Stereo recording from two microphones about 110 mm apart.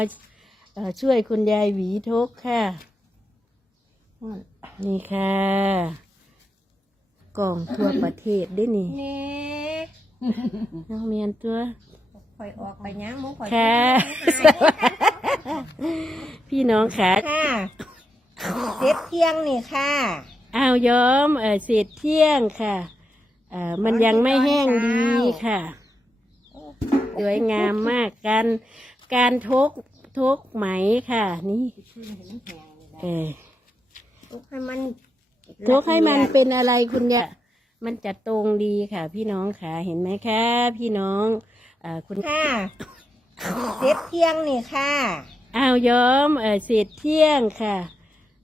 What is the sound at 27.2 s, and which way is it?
Speech, 5° right (ahead or behind).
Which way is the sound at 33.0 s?
20° right (ahead or behind).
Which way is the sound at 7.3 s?
25° right (ahead or behind).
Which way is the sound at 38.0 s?
5° right (ahead or behind).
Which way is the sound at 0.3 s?
Centre (ahead or behind).